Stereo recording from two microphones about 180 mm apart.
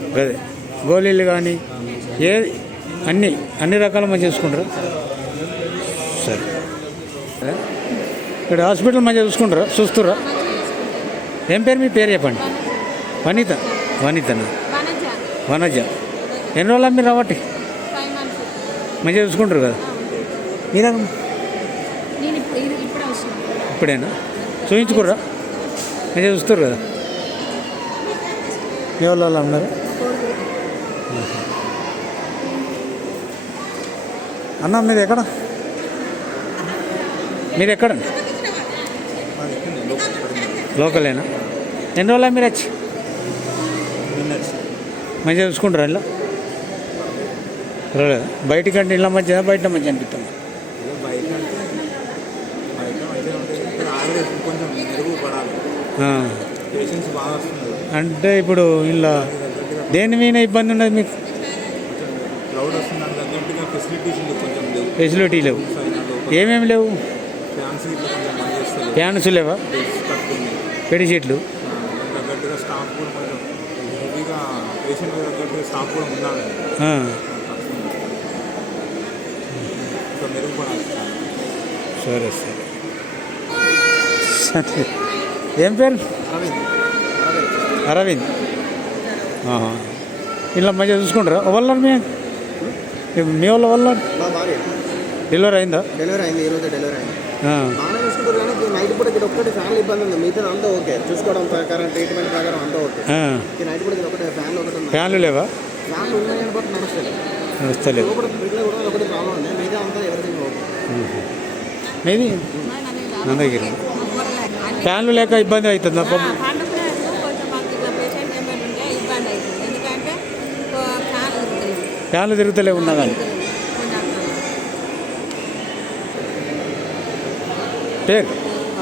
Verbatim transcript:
అదే గోళీలు కానీ ఏ అన్నీ అన్ని రకాల మంచిగా చూసుకుంటారు. సరే ఇక్కడ హాస్పిటల్ మంచిగా చూసుకుంటారా చూస్తుర్రా? ఏం పేరు మీ పేరు చెప్పండి. వనిత వనితనా వనజ. ఎన్ని రోజులు మీరు రావట్టి మంచిగా చూసుకుంటారు కదా మీరు? ఇప్పుడేనా చూపించుకుర్రా? మంచిగా చూస్తారు కదా? మీ వాళ్ళు వాళ్ళు ఉన్నారు? అన్న మీరు ఎక్కడ మీరు ఎక్కడ లోకలేనా? ఎన్ని రోజులు మీరు వచ్చి మంచిగా చూసుకుంటారా? ఇలా రాలేదా? బయటకంటే ఇలా మంచిదా బయట మంచిగా అనిపిస్తుంది? అంటే ఇప్పుడు ఇలా దేని మీద ఇబ్బంది ఉన్నది మీకు? ఫెసిలిటీ లేవు. ఏమేమి లేవు? ఫ్యాన్స్ లేవా? పెడి సీట్లు సరే సరే సరే. ఏం పేరు? అరవింద్. ఇలా మంచిగా చూసుకుంటారా? వాళ్ళు మీ మీ వాళ్ళ వల్ల డెలివరీ అయిందా? డెలివరీ అయింది ఈరోజు డెలివరీ అయింది. బాగానే చూసుకుంటారు కానీ నైట్ పూట ఇక్కడ ఒక్కటి ఫ్యాన్ ఇబ్బంది ఉంది. మిగతా అంతా ఓకే చూసుకోవడం ప్రకారం ట్రీట్మెంట్ ప్రకారం అంతా ఓకే. నైట్ పూట ఒకటి ఫ్యాన్లు ఒకటి ఫ్యాన్లు లేవా? ఫ్యాన్లు ఉన్నాయని బట్టి నడుస్తలేదు నడుస్తలేదు కూడా ఒకటి ప్రాబ్లం ఉంది. మిగతా అంతా ఎవరిథింగ్ ఓకే. మీది నందగిరి. ఫ్యాన్లు లేక ఇబ్బంది అవుతుందా? ఫ్యాన్లు తిరుగుతలే ఉన్నా కానీ పేరు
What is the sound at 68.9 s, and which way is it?
Speech, 5° left (ahead or behind).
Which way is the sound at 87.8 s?
5° left (ahead or behind).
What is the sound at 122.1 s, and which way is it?
A man's voice, 5° left (ahead or behind).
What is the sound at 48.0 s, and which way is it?
A man's voice, 5° left (ahead or behind).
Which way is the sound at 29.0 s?
20° left (ahead or behind).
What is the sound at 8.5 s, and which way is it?
Speech, 5° left (ahead or behind).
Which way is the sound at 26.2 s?
10° left (ahead or behind).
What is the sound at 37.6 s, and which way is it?
Speech, 5° left (ahead or behind).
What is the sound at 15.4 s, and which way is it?
A man's voice, 5° left (ahead or behind).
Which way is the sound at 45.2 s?
5° left (ahead or behind).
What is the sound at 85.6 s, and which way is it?
Speech, 15° left (ahead or behind).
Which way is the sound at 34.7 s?
15° left (ahead or behind).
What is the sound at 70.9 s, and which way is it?
Speech, 5° left (ahead or behind).